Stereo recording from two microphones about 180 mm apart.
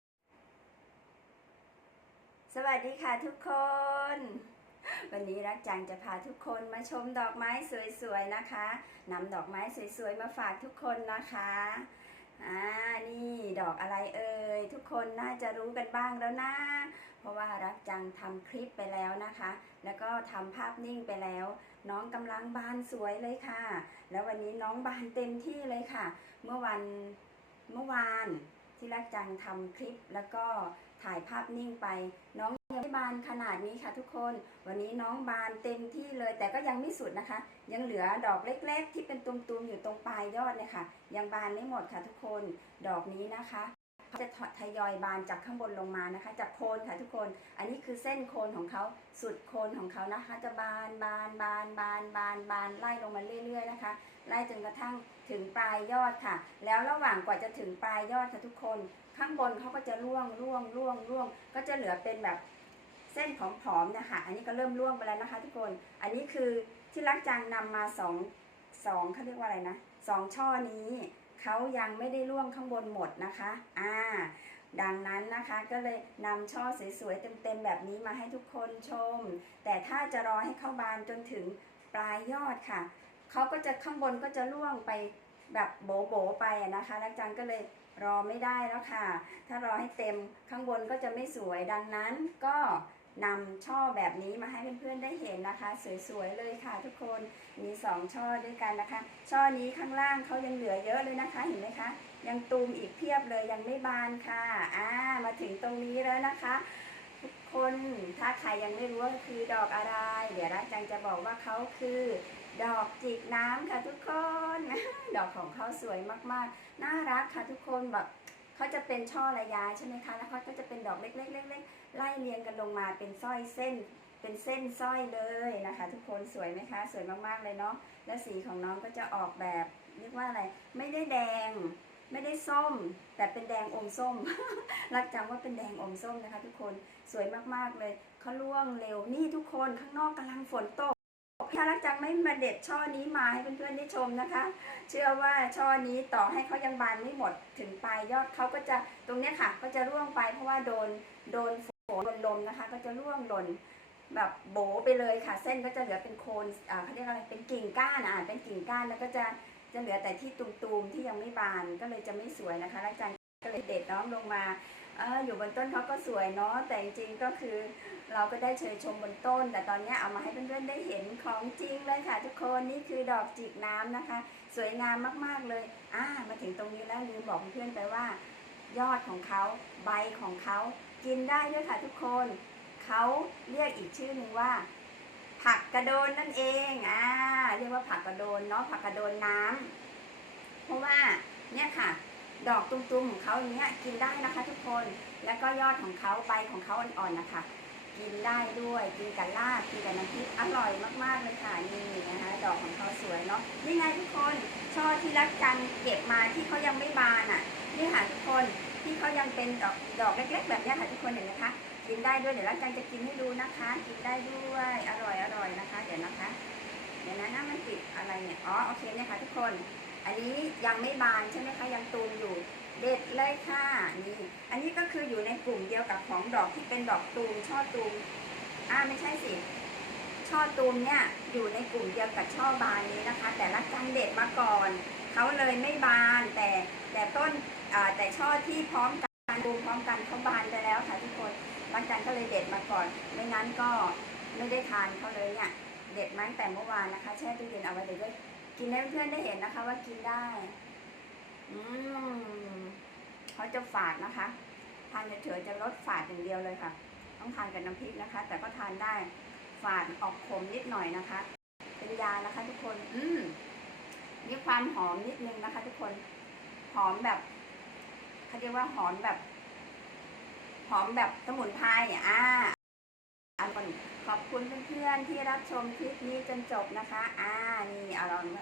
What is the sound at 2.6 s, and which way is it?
Speech, 15° left (ahead or behind).